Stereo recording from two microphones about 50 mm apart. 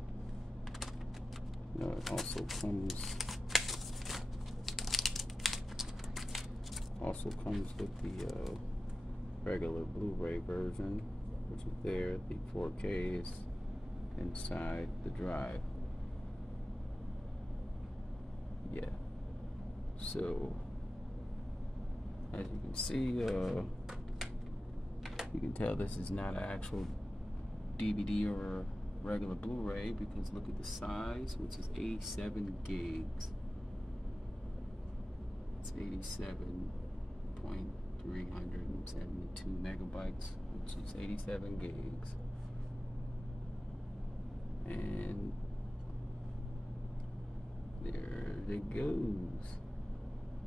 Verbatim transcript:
Uh, it also comes also comes with the uh, regular Blu-ray version, which is there. The four K is inside the drive. Yeah. So as you can see, uh, you can tell this is not an actual D V D or a regular Blu-ray, because look at the size, which is eighty-seven gigs. It's eighty-seven point three seventy-two megabytes, which is eighty-seven gigs. And there it goes.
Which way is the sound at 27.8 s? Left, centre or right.
Centre.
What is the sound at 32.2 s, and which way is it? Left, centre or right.
Speech, centre.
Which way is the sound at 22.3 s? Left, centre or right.
Left.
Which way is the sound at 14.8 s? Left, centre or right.
Centre.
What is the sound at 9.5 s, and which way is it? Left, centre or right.
Speech, centre.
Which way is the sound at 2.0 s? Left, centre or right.
Centre.